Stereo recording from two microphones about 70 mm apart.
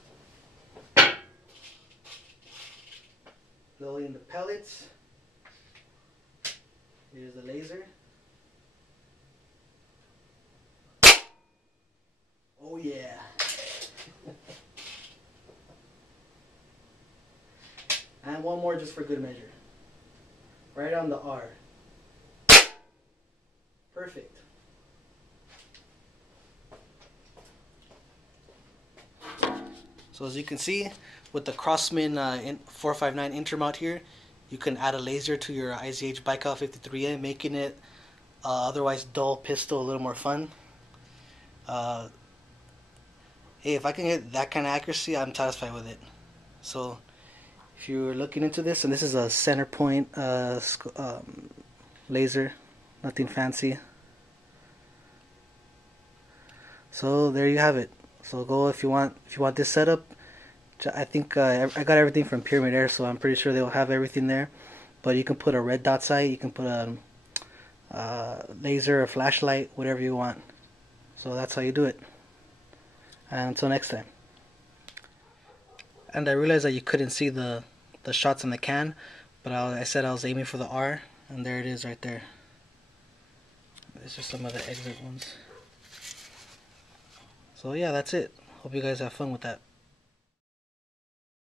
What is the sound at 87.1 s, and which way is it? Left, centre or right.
Speech, centre.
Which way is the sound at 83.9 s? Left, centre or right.
Centre.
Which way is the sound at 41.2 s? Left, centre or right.
Centre.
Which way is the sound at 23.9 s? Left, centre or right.
Right.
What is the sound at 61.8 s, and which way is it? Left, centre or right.
Speech, right.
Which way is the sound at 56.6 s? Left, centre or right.
Right.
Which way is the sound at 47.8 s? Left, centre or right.
Right.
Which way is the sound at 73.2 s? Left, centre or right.
Right.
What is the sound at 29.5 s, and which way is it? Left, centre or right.
Music, right.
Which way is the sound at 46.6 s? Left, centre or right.
Centre.